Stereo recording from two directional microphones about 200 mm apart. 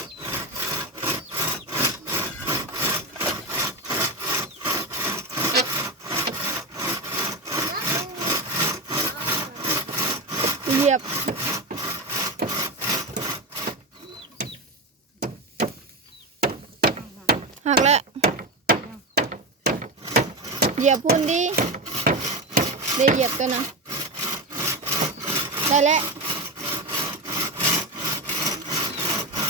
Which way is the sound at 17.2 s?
45° right (ahead or behind).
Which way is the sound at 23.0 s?
35° right (ahead or behind).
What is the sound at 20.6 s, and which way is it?
Vehicle, 35° right (ahead or behind).